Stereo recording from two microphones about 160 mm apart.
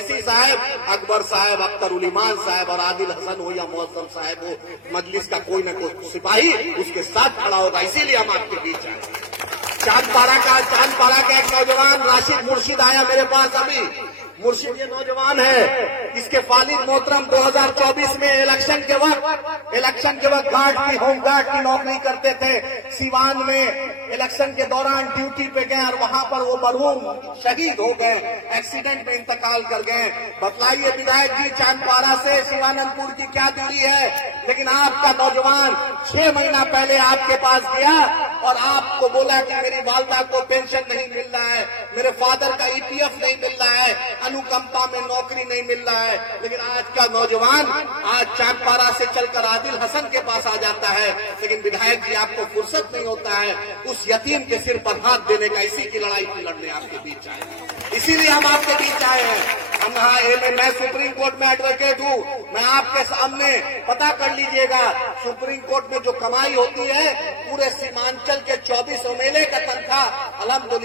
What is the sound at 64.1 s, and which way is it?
A man's voice, 35° left (ahead or behind).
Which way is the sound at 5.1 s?
35° left (ahead or behind).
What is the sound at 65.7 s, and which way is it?
A man's voice, 40° left (ahead or behind).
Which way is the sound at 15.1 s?
40° left (ahead or behind).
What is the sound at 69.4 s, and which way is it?
A man's voice, 40° left (ahead or behind).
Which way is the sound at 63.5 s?
10° left (ahead or behind).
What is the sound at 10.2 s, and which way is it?
A man's voice, 15° left (ahead or behind).